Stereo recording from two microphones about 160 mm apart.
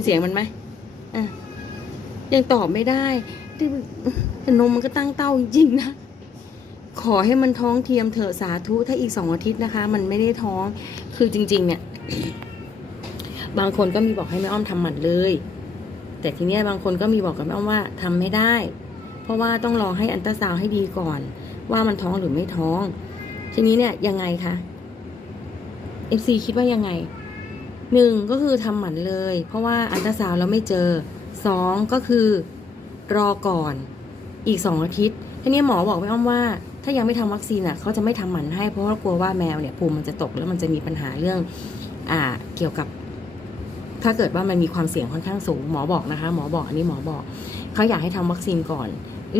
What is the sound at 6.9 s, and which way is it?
A woman's voice, 25° left (ahead or behind).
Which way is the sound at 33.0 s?
20° left (ahead or behind).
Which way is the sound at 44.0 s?
20° left (ahead or behind).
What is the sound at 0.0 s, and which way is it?
A woman's voice, 20° left (ahead or behind).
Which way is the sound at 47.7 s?
20° left (ahead or behind).